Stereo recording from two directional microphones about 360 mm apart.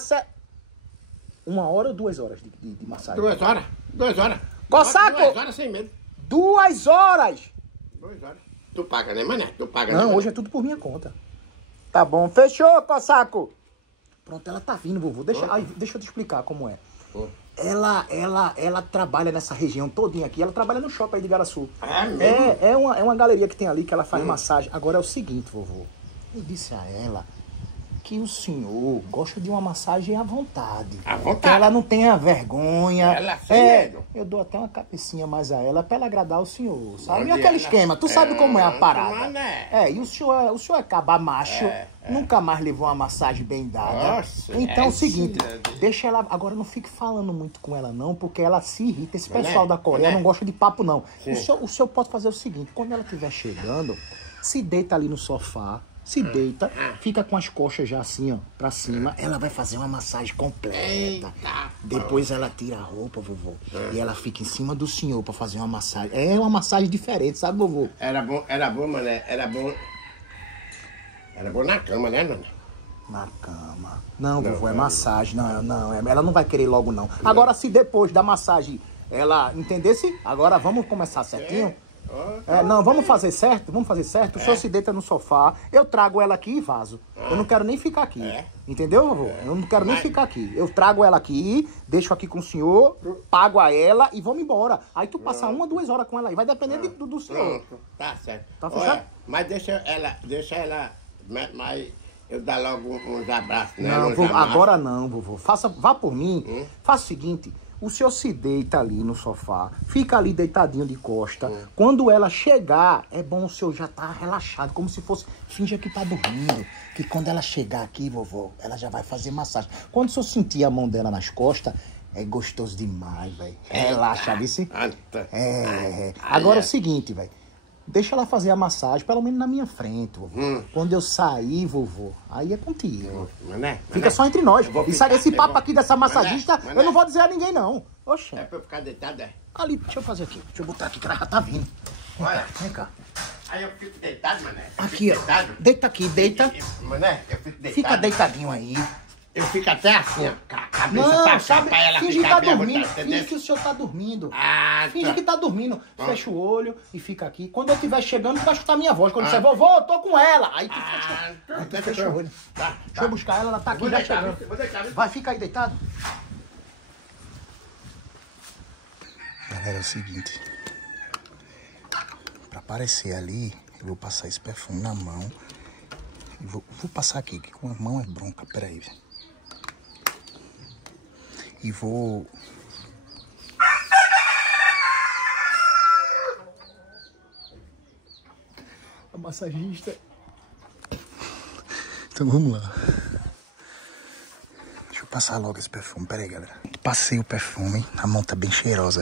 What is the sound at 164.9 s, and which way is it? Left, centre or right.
Speech, centre.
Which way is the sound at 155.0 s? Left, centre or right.
Centre.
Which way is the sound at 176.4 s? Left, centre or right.
Centre.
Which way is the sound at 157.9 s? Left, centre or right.
Centre.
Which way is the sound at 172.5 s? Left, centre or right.
Centre.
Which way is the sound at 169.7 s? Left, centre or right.
Right.